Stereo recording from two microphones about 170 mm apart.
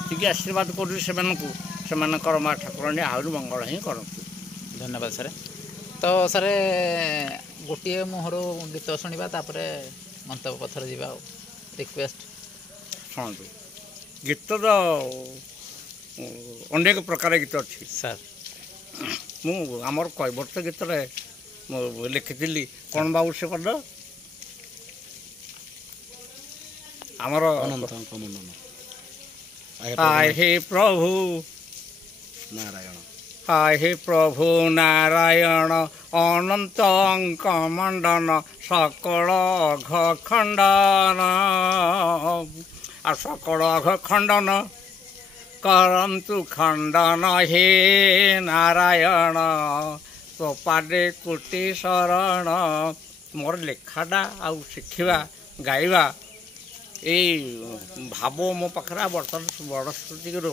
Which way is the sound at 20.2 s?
Centre (ahead or behind).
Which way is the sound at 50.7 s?
Centre (ahead or behind).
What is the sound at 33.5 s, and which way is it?
Speech, centre (ahead or behind).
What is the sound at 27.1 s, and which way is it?
Speech, centre (ahead or behind).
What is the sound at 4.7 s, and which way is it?
Speech, 15° left (ahead or behind).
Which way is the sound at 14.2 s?
5° right (ahead or behind).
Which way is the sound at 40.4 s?
Centre (ahead or behind).